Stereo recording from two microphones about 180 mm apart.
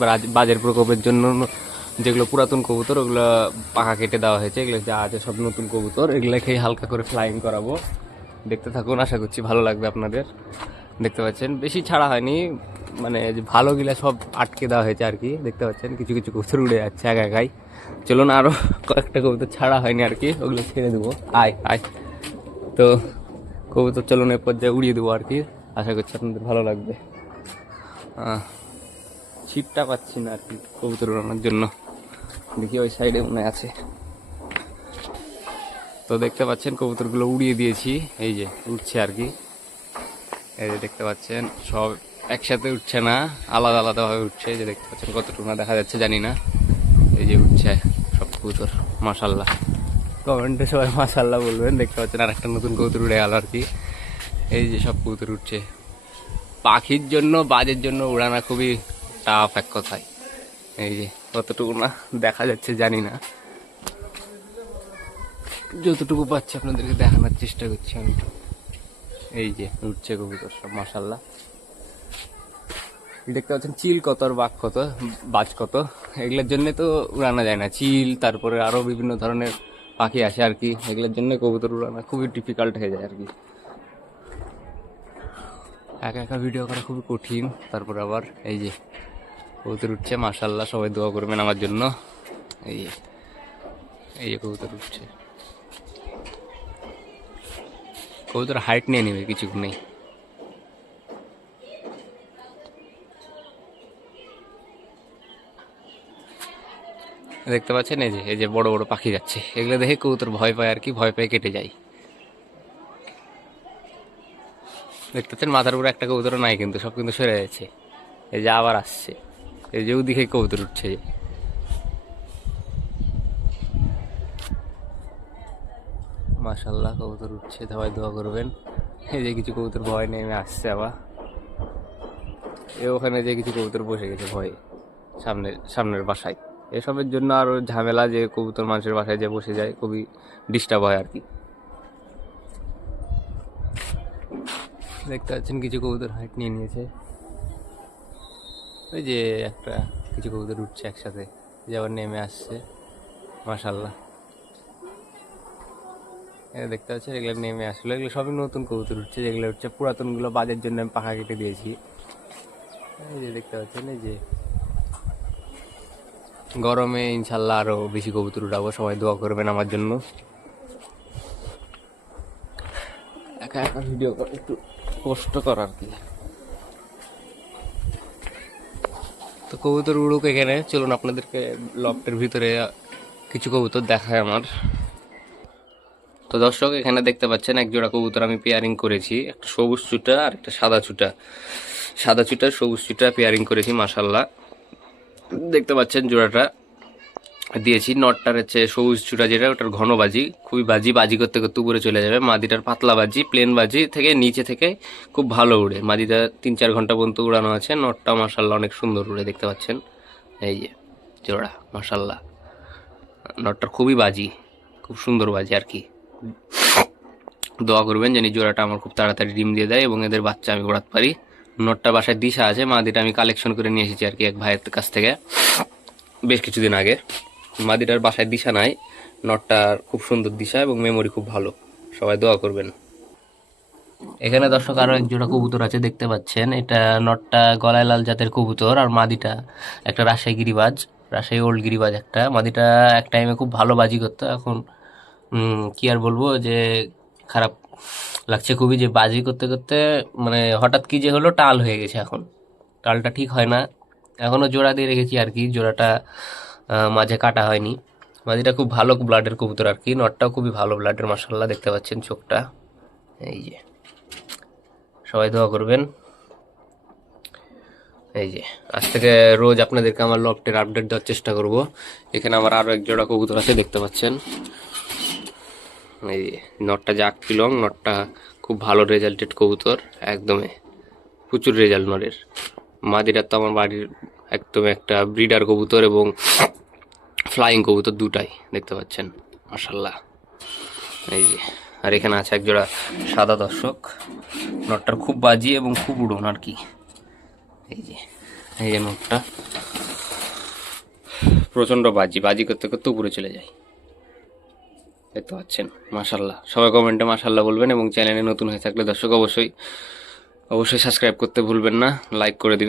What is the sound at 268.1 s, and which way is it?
Speech, centre (ahead or behind).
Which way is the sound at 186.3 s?
Centre (ahead or behind).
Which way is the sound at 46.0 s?
Centre (ahead or behind).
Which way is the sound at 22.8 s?
45° left (ahead or behind).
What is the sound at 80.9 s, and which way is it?
Speech, 30° right (ahead or behind).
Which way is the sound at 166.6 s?
Centre (ahead or behind).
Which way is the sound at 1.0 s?
Centre (ahead or behind).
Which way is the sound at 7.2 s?
10° right (ahead or behind).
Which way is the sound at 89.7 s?
5° left (ahead or behind).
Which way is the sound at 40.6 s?
Centre (ahead or behind).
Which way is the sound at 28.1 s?
Centre (ahead or behind).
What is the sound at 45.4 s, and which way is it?
Speech, 15° right (ahead or behind).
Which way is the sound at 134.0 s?
5° left (ahead or behind).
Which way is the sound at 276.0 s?
5° left (ahead or behind).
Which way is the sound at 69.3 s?
5° left (ahead or behind).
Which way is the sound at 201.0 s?
5° left (ahead or behind).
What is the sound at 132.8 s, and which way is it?
Speech, 20° left (ahead or behind).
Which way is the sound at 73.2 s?
20° right (ahead or behind).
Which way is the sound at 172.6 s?
5° left (ahead or behind).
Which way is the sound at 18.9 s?
10° left (ahead or behind).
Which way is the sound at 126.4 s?
10° left (ahead or behind).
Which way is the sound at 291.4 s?
15° left (ahead or behind).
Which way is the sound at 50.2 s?
10° left (ahead or behind).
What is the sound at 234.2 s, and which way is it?
Speech, 5° left (ahead or behind).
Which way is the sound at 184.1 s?
5° right (ahead or behind).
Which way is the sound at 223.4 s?
5° left (ahead or behind).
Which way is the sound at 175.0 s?
15° right (ahead or behind).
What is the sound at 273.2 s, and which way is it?
Speech, 35° left (ahead or behind).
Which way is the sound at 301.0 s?
Centre (ahead or behind).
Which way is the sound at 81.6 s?
Centre (ahead or behind).